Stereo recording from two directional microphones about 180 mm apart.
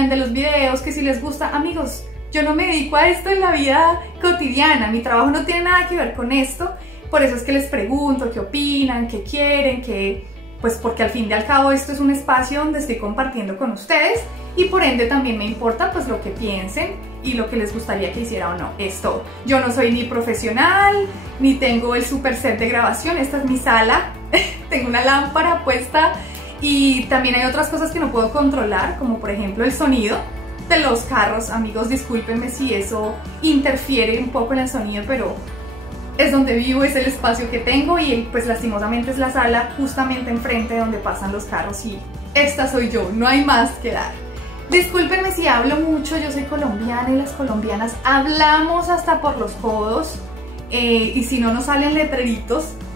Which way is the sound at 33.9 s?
15° right (ahead or behind).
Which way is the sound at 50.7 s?
10° right (ahead or behind).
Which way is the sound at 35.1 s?
15° right (ahead or behind).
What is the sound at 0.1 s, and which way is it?
A woman's voice, 15° right (ahead or behind).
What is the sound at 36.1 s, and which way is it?
A woman's voice, 15° right (ahead or behind).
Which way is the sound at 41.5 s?
15° right (ahead or behind).